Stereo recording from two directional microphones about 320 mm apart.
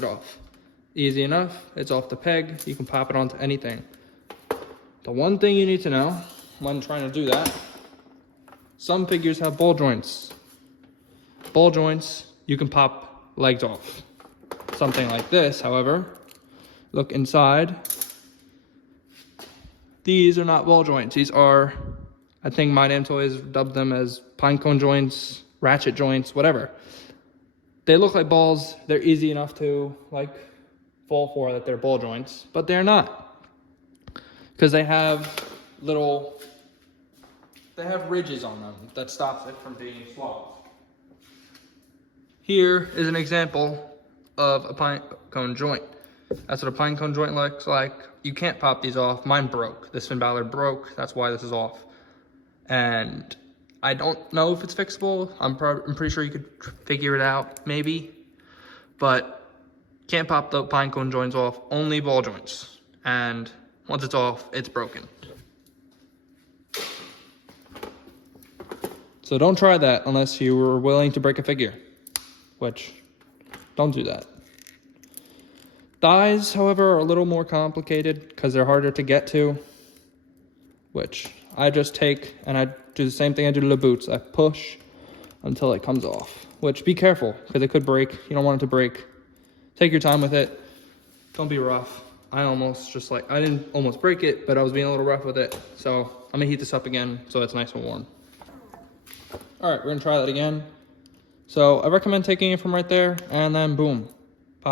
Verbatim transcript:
off. Easy enough. It's off the peg. You can pop it onto anything. The one thing you need to know when trying to do that, some figures have ball joints. Ball joints, you can pop legs off. Something like this, however, look inside. These are not ball joints. These are, I think My Damn Toys dubbed them as pinecone joints, ratchet joints, whatever. They look like balls. They're easy enough to like fall for that they're ball joints, but they're not. Because they have little, they have ridges on them that stops it from being swapped. Here is an example of a pinecone joint. That's what a pinecone joint looks like. You can't pop these off. Mine broke. This Finn Balor broke. That's why this is off. And I don't know if it's fixable. I'm, pro I'm pretty sure you could figure it out, maybe. But can't pop the pinecone joints off. Only ball joints. And once it's off, it's broken. So don't try that unless you were willing to break a figure. Which, don't do that. Thighs, however, are a little more complicated because they're harder to get to. Which I just take and I do the same thing I do to the boots. I push until it comes off. Which, be careful because it could break. You don't want it to break. Take your time with it. Don't be rough. I almost just like, I didn't almost break it, but I was being a little rough with it. So I'm gonna heat this up again so it's nice and warm. All right, we're gonna try that again. So I recommend taking it from right there and then boom.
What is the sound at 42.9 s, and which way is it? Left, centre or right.
A man's voice, centre.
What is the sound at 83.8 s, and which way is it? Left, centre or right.
A man's voice, left.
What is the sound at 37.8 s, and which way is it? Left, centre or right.
A man's voice, centre.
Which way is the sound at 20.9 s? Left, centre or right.
Left.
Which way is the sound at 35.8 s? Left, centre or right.
Centre.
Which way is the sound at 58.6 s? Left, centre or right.
Centre.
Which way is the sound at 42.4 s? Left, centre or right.
Centre.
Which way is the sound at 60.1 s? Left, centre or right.
Centre.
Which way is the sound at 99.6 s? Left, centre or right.
Centre.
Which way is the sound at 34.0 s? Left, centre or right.
Left.